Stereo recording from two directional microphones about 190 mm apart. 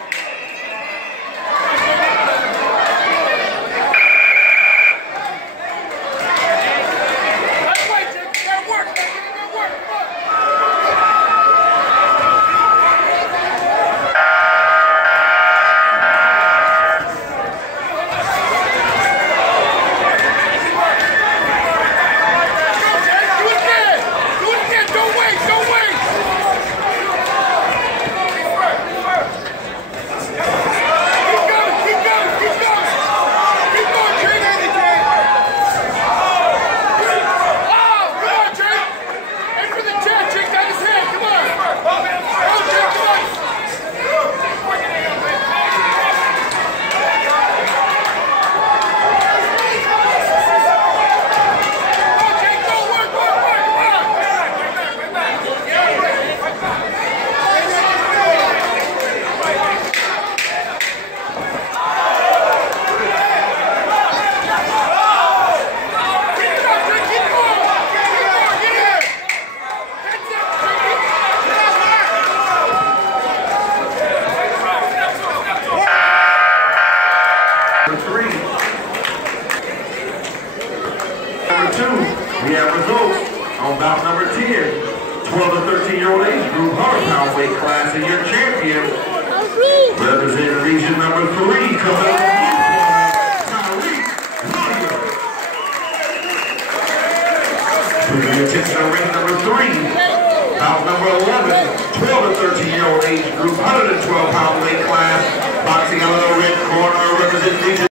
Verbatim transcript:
We have results on bout number ten. twelve to thirteen year old age group hardpower weight class, and your champion, representing region number three, coming up. Bringing attention to ring number three, bout number eleven, twelve to thirteen year old age group one hundred twelve pound weight class, boxing out of the red corner, representing region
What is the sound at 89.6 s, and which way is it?
Speech, 40° right (ahead or behind).